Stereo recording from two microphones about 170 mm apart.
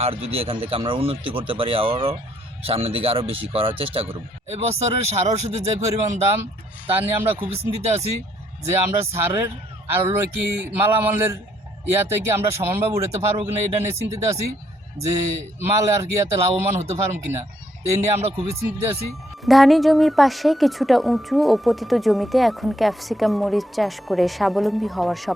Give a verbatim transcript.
আর যদি এখান থেকে আমরা উন্নতি করতে পারি আরও সামনের দিকে আরও বেশি করার চেষ্টা করব। এই বছরের সার ওষুধের যে পরিমাণ দাম তা নিয়ে আমরা খুবই চিন্তিত আছি যে আমরা সারের আর কি মালামালের ইয়াতে কি আমরা সমানভাবে উঠাতে পারবো কিনা এটা নিয়ে চিন্তিত আছি যে মাল আর কি ইয়াতে লাভবান হতে পারবো কিনা এই নিয়ে আমরা খুবই চিন্তিত আছি। ধানি জমির পাশে কিছুটা উঁচু ও পতিত জমিতে এখন ক্যাপসিকাম মরিচ চাষ করে স্বাবলম্বী হওয়ার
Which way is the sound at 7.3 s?
35° right (ahead or behind).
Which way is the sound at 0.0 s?
35° right (ahead or behind).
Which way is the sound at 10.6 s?
10° right (ahead or behind).